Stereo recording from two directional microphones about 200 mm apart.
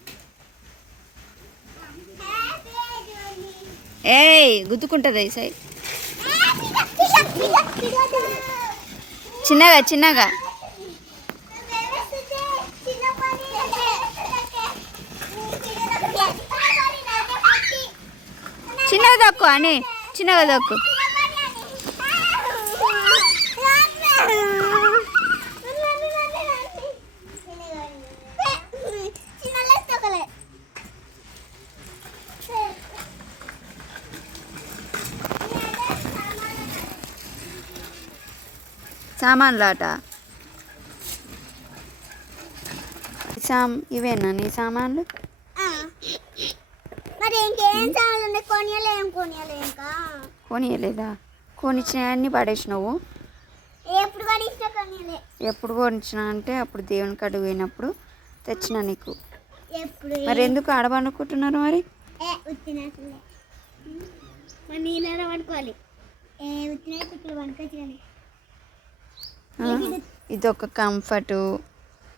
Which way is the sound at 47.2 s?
10° left (ahead or behind).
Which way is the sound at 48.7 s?
15° left (ahead or behind).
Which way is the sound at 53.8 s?
10° left (ahead or behind).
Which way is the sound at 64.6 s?
40° left (ahead or behind).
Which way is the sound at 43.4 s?
Centre (ahead or behind).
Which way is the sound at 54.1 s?
5° left (ahead or behind).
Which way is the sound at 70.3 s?
Centre (ahead or behind).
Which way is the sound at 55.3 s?
5° left (ahead or behind).